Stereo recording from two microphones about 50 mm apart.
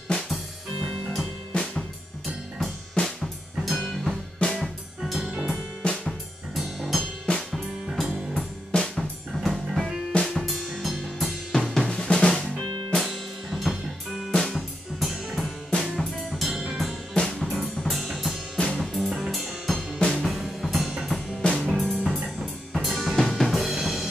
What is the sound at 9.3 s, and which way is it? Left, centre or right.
Music, centre.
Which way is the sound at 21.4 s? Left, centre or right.
Centre.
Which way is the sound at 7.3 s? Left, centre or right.
Left.